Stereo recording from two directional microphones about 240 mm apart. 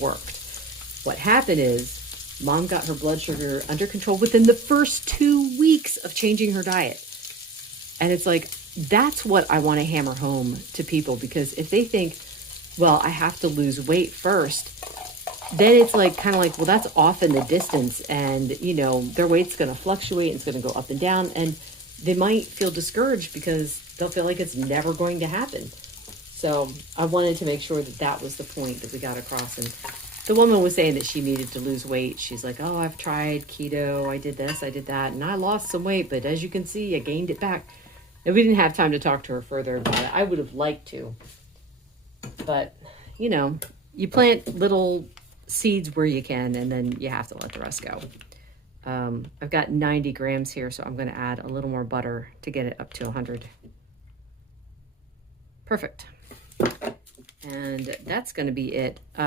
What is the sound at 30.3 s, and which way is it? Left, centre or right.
Speech, right.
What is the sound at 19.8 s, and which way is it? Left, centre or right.
Speech, right.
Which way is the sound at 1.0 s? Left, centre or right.
Right.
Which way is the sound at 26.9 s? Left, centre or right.
Right.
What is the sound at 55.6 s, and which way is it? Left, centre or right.
A woman's voice, right.